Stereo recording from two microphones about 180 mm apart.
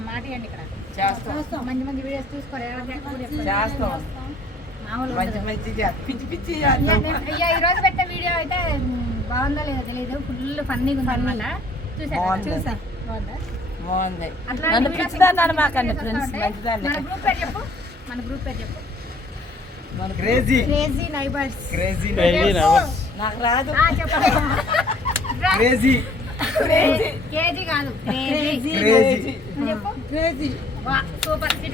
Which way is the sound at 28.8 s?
25° right (ahead or behind).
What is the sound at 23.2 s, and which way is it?
A woman's voice, 25° left (ahead or behind).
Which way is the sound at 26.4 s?
5° right (ahead or behind).